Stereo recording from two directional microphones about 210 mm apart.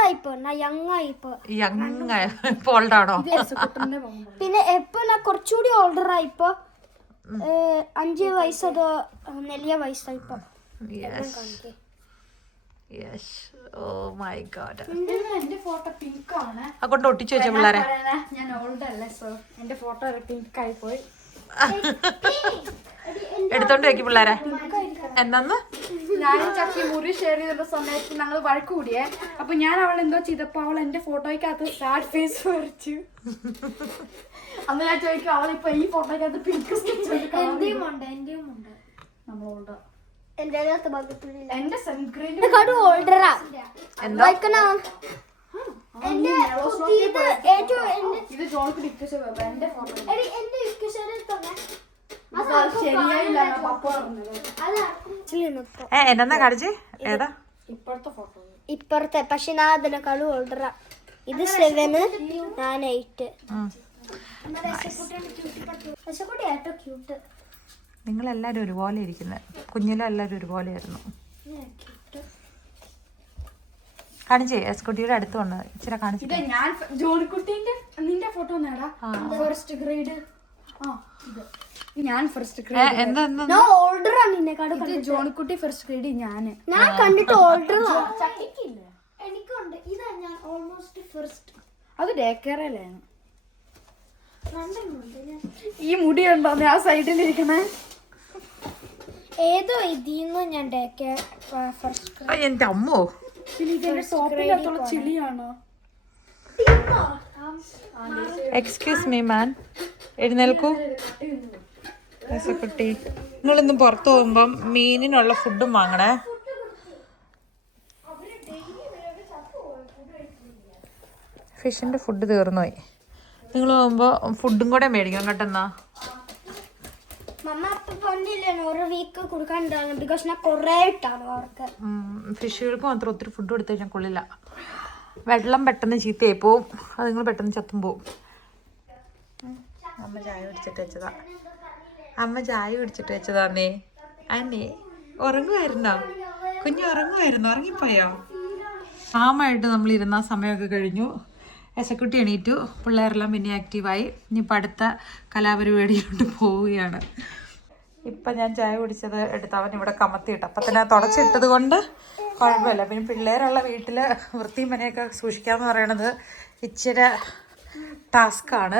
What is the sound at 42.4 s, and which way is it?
A woman's voice, centre (ahead or behind).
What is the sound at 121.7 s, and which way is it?
Speech, 45° left (ahead or behind).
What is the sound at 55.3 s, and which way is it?
A woman's voice, 5° left (ahead or behind).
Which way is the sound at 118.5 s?
5° right (ahead or behind).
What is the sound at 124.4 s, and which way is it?
Speech, centre (ahead or behind).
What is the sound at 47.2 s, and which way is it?
A woman's voice, 5° left (ahead or behind).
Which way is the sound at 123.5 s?
30° left (ahead or behind).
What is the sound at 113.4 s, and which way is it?
Speech, 40° left (ahead or behind).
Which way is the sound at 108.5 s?
10° left (ahead or behind).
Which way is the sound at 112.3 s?
Centre (ahead or behind).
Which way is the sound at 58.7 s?
5° left (ahead or behind).